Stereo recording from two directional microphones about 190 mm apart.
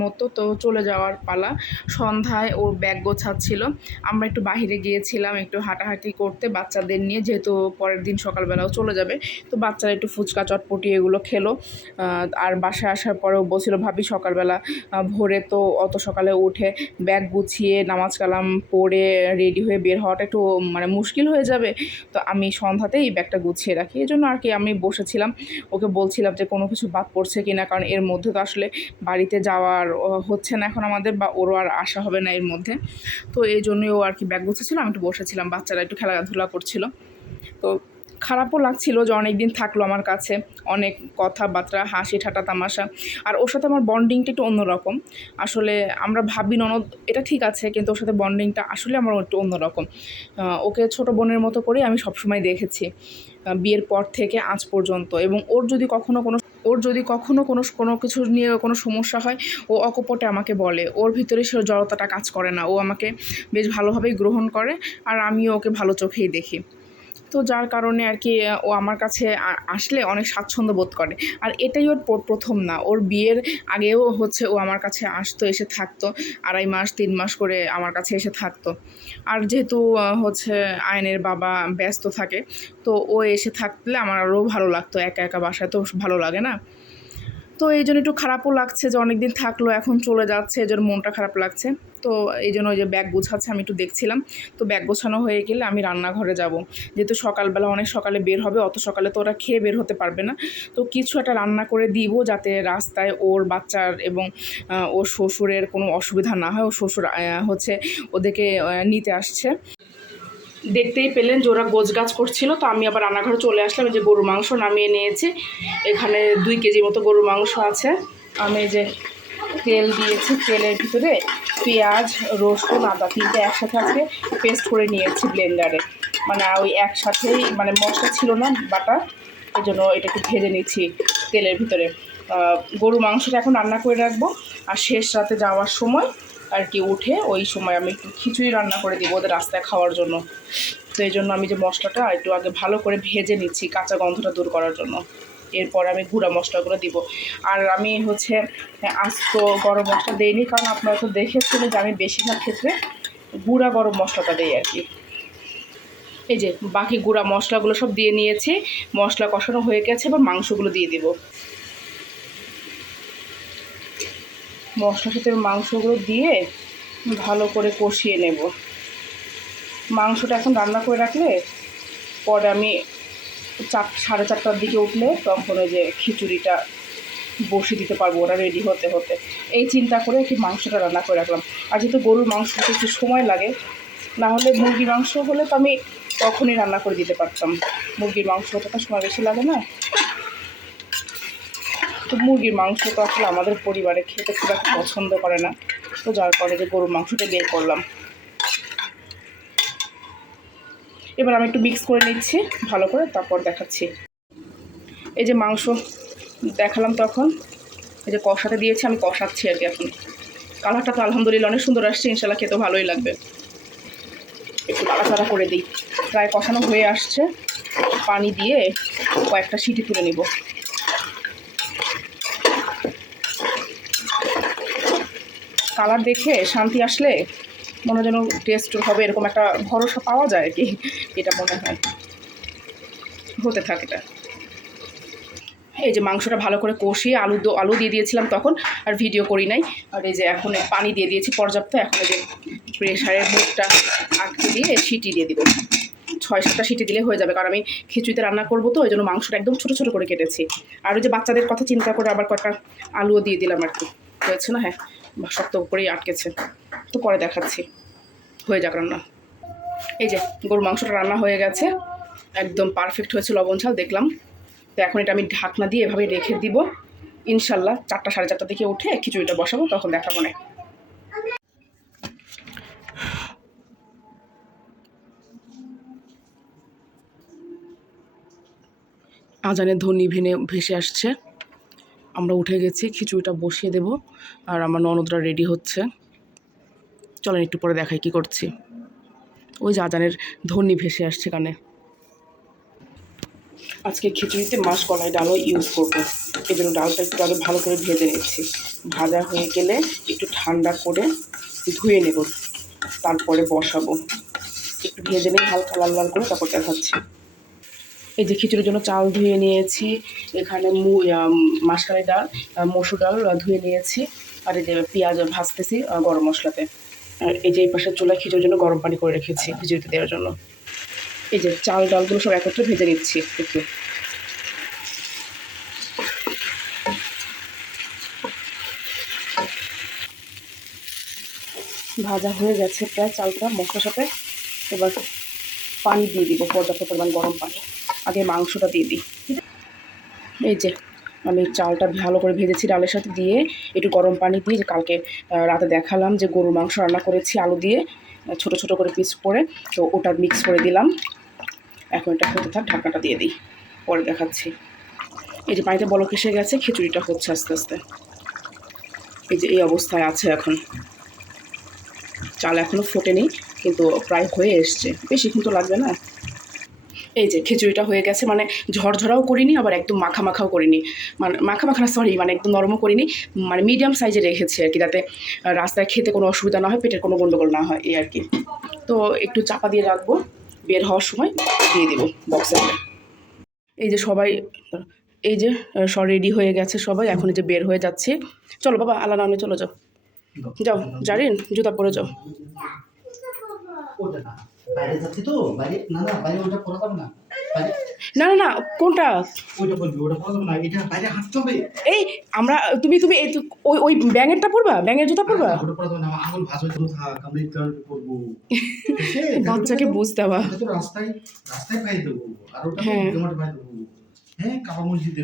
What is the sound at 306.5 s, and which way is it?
Speech, centre (ahead or behind).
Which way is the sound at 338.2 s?
Centre (ahead or behind).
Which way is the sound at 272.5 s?
Centre (ahead or behind).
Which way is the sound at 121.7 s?
5° right (ahead or behind).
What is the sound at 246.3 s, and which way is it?
A woman's voice, 5° left (ahead or behind).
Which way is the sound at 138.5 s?
Centre (ahead or behind).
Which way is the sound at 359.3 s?
Centre (ahead or behind).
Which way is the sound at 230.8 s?
Centre (ahead or behind).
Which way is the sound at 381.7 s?
Centre (ahead or behind).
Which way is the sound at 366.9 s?
Centre (ahead or behind).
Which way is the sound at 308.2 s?
Centre (ahead or behind).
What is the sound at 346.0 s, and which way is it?
Speech, centre (ahead or behind).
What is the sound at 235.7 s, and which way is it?
A woman's voice, centre (ahead or behind).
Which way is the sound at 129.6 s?
5° right (ahead or behind).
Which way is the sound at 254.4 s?
Centre (ahead or behind).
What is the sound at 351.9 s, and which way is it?
Speech, centre (ahead or behind).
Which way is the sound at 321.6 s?
Centre (ahead or behind).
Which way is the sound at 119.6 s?
5° right (ahead or behind).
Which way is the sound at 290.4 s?
5° right (ahead or behind).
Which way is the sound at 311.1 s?
10° right (ahead or behind).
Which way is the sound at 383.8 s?
5° left (ahead or behind).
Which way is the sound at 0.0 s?
25° left (ahead or behind).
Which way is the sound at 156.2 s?
5° right (ahead or behind).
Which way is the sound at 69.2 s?
5° left (ahead or behind).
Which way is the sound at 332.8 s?
Centre (ahead or behind).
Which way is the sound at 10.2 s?
5° right (ahead or behind).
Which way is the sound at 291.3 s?
30° right (ahead or behind).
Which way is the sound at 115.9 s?
Centre (ahead or behind).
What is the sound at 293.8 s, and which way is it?
Speech, centre (ahead or behind).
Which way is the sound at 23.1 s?
5° right (ahead or behind).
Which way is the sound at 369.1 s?
Centre (ahead or behind).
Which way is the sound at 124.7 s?
5° right (ahead or behind).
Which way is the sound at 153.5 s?
5° right (ahead or behind).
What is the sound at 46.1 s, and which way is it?
Speech, 5° left (ahead or behind).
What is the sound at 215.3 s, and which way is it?
Speech, 5° left (ahead or behind).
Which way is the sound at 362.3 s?
Centre (ahead or behind).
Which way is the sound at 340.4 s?
Centre (ahead or behind).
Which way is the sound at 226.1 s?
Centre (ahead or behind).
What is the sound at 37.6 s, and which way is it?
Speech, 15° left (ahead or behind).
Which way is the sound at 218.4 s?
Centre (ahead or behind).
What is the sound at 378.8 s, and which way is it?
Speech, centre (ahead or behind).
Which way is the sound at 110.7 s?
Centre (ahead or behind).